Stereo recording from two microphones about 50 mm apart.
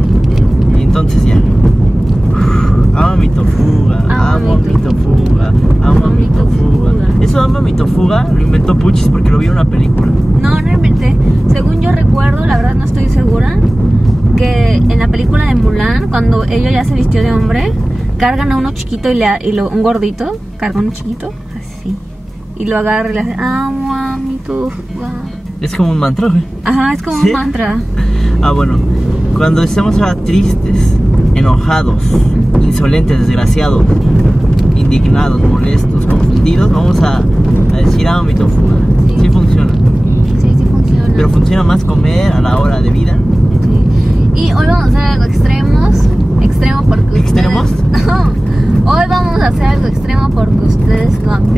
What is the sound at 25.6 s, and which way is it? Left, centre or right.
Speech, centre.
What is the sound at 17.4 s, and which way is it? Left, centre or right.
Music, centre.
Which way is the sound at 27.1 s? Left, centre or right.
Centre.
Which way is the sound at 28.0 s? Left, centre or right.
Centre.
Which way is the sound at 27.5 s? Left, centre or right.
Centre.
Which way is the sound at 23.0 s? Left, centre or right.
Centre.